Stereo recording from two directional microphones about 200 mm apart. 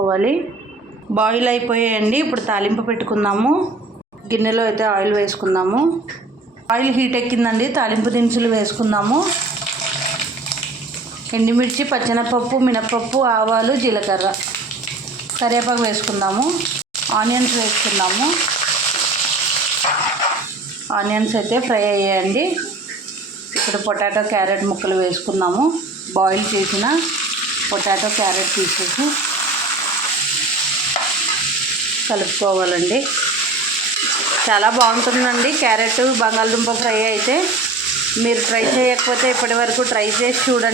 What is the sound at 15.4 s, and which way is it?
Speech, 15° right (ahead or behind).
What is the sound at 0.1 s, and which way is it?
Speech, 5° right (ahead or behind).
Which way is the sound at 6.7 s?
10° right (ahead or behind).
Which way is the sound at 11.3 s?
15° right (ahead or behind).